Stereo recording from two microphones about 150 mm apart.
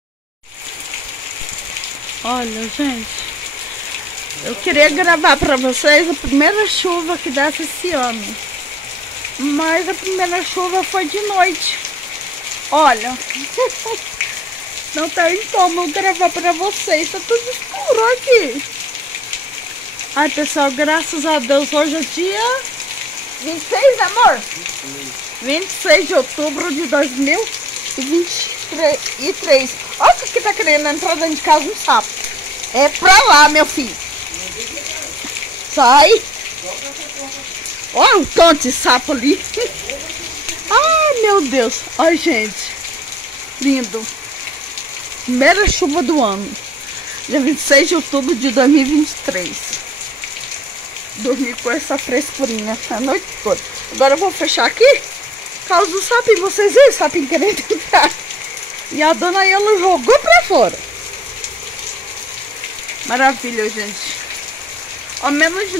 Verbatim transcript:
Olha, gente, eu queria gravar para vocês a primeira chuva que desce esse ano, mas a primeira chuva foi de noite. Olha, não tem como gravar para vocês, tá tudo escuro aqui. Ai, pessoal, graças a Deus, hoje é dia vinte e seis, amor? vinte e seis de outubro de dois mil e vinte e três. Olha o que tá querendo entrar dentro de casa, um sapo. É pra lá, meu filho. Sai. Olha um tanto de sapo ali. Ai, meu Deus. Olha, gente. Lindo. Primeira chuva do ano. Dia vinte e seis de outubro de dois mil e vinte e três. Dormi com essa frescurinha a noite toda. Agora eu vou fechar aqui. Por causa do sapinho. Vocês viram o sapinho querendo entrar. E a dona ela jogou pra fora. Maravilha, gente. Ao menos de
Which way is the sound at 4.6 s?
10° right (ahead or behind).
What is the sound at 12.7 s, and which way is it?
Speech, 5° right (ahead or behind).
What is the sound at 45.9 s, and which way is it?
Speech, 35° right (ahead or behind).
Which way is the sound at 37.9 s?
30° right (ahead or behind).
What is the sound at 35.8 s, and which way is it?
Speech, 25° right (ahead or behind).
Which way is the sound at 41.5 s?
5° right (ahead or behind).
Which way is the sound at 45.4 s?
10° right (ahead or behind).